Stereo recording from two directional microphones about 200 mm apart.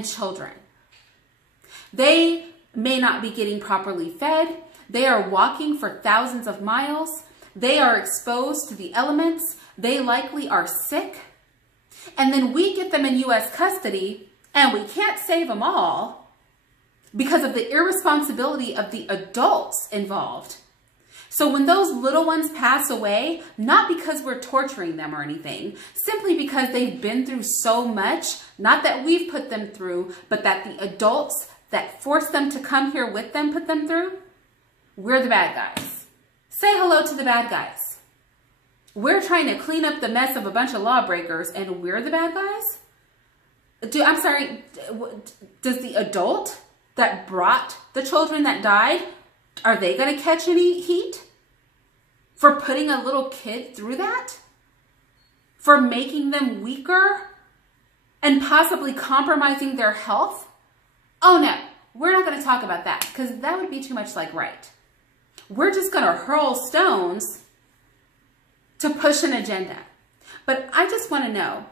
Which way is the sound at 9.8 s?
20° right (ahead or behind).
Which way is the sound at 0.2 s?
15° right (ahead or behind).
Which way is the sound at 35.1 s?
20° right (ahead or behind).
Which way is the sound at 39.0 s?
20° right (ahead or behind).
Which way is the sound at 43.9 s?
20° right (ahead or behind).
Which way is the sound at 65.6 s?
15° right (ahead or behind).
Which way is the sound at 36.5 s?
15° right (ahead or behind).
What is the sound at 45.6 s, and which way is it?
A woman's voice, 15° right (ahead or behind).